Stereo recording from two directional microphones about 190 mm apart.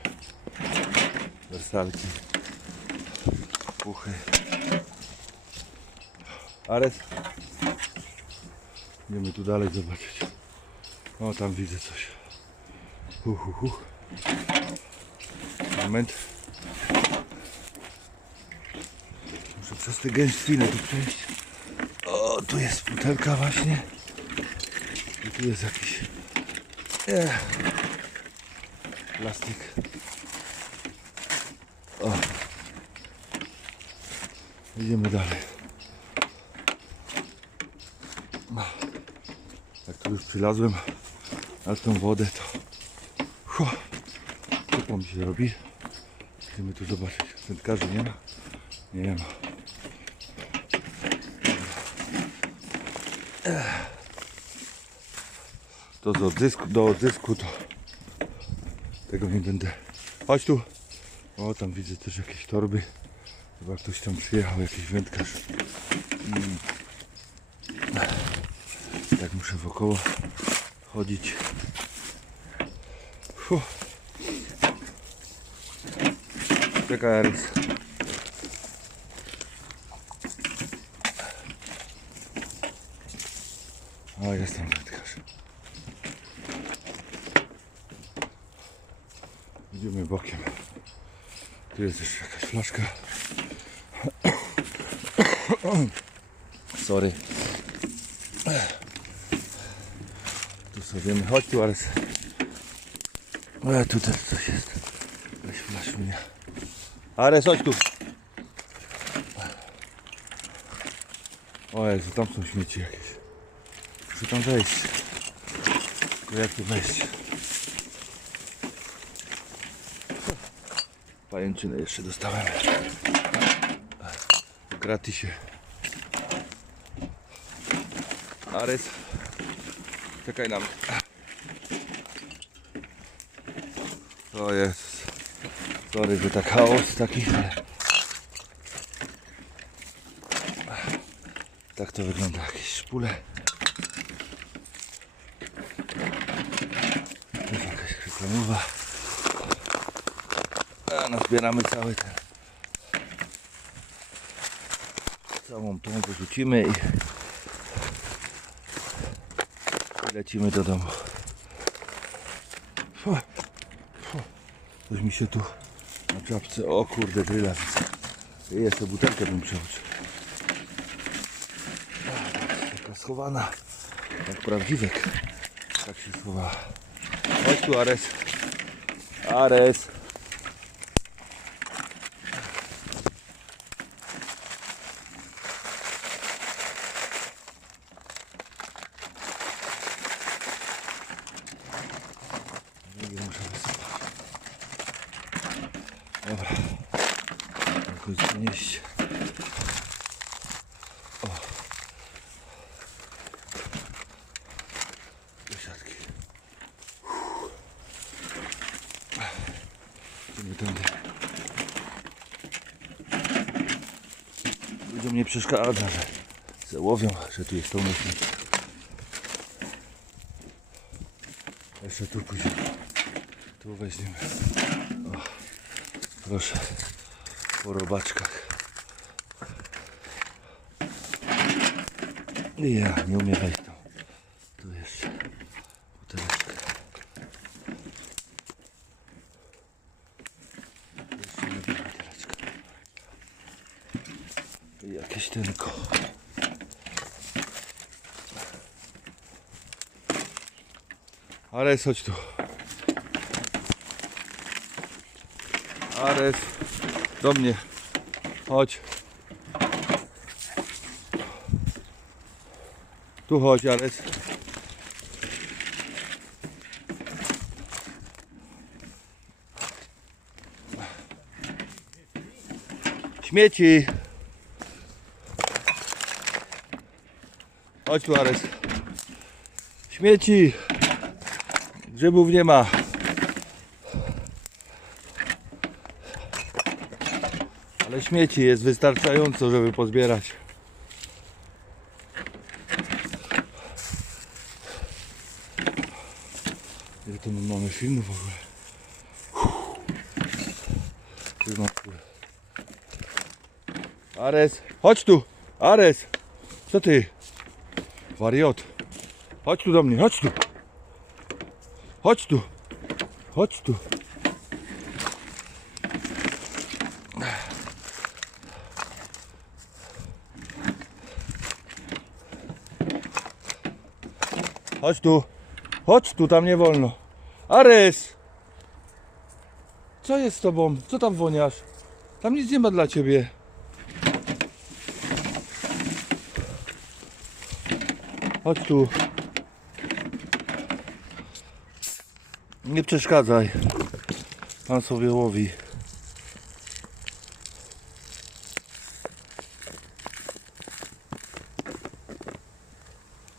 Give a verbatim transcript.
wersalki, puchy. Ares, idziemy tu dalej zobaczyć. O, tam widzę coś. Uh, uh, uh. Moment. Muszę przez te gęstwinę tu przejść. O, tu jest butelka właśnie. I tu jest jakiś eh, plastik. O. Idziemy dalej. Jak tu już przylazłem na tą wodę, to huh, ciepło mi się robi. Idziemy tu zobaczyć. Wędkarzy nie ma? Nie ma. To do odzysku, do odzysku to tego nie będę. Chodź tu. O, tam widzę też jakieś torby. Chyba ktoś tam przyjechał, jakiś wędkarz. Mm. Tak muszę wokoło chodzić. Fuh. Czekaj, Ares. O, jest tam wędkarz. Idziemy bokiem. Tu jest jeszcze jakaś flaszka. Sorry. Tu sobie, chodź tu, Ares. O, tu też coś jest. Weź flaszkę. Ares, chodź tu. O Jezu, tam są śmieci jakieś. Muszę tam wejść. To jak tu wejść? Pajęczynę jeszcze dostałem. W gratisie. Ares, czekaj na mnie. O Jezus. Sorry, że tak chaos taki. Tak to wygląda, jakieś szpule. To jest jakaś reklamowa. A nazbieramy cały ten. Całą tą wyrzucimy i lecimy do domu. Fuh, fuh. Coś mi się tu na czapce. O kurde, gryla widzę. Jeszcze butelkę bym przeoczył. Taka schowana. Jak prawdziwek. Tak się schowała. Chodź tu, Ares. Ares. Видимо, що висипав. Добре. Якусь ніч. О. Десятки. Там, де ludziom nie przeszkadza, że se łowią, że tu jest to myśl. Jeszcze tu później. Tu weźmiemy. O, proszę, po robaczkach. I ja nie umiem wejść tam. Tu jeszcze buteleczka. Jeszcze jedna buteleczka. I jakieś tylko. Ares, chodź tu. Ares, do mnie. Chodź. Tu chodź, Ares. Śmieci. Chodź tu, Ares. Śmieci. Grzybów nie ma. Ale śmieci jest wystarczająco, żeby pozbierać. Ile to my mamy filmu w ogóle? Ares, chodź tu! Ares! Co ty? Wariot! Chodź tu do mnie, chodź tu! Chodź tu! Chodź tu! Chodź tu! Chodź tu, tam nie wolno! Ares! Co jest z tobą? Co tam woniasz? Tam nic nie ma dla ciebie. Chodź tu. Nie przeszkadzaj. Pan sobie łowi.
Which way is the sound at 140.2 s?
45° right (ahead or behind).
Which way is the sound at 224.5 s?
45° right (ahead or behind).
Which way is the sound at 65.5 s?
45° right (ahead or behind).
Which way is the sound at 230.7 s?
45° right (ahead or behind).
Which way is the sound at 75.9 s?
35° right (ahead or behind).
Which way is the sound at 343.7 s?
20° left (ahead or behind).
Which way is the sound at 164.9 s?
30° right (ahead or behind).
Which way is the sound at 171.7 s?
50° right (ahead or behind).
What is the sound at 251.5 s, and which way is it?
Speech, centre (ahead or behind).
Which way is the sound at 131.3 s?
40° right (ahead or behind).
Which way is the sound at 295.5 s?
40° right (ahead or behind).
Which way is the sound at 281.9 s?
10° left (ahead or behind).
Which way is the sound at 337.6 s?
40° right (ahead or behind).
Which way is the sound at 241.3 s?
45° right (ahead or behind).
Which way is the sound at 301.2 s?
20° left (ahead or behind).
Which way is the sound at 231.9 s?
50° right (ahead or behind).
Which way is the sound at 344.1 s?
35° left (ahead or behind).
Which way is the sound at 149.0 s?
20° left (ahead or behind).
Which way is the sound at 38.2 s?
15° right (ahead or behind).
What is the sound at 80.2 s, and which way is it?
Patter, 50° right (ahead or behind).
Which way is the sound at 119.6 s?
40° right (ahead or behind).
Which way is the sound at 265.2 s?
45° right (ahead or behind).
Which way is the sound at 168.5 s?
25° left (ahead or behind).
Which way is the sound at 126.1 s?
35° right (ahead or behind).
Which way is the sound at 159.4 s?
15° left (ahead or behind).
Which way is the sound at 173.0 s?
15° right (ahead or behind).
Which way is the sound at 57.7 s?
40° right (ahead or behind).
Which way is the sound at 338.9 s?
35° right (ahead or behind).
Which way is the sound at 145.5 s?
50° right (ahead or behind).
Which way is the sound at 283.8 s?
20° right (ahead or behind).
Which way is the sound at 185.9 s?
Centre (ahead or behind).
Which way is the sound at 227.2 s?
15° left (ahead or behind).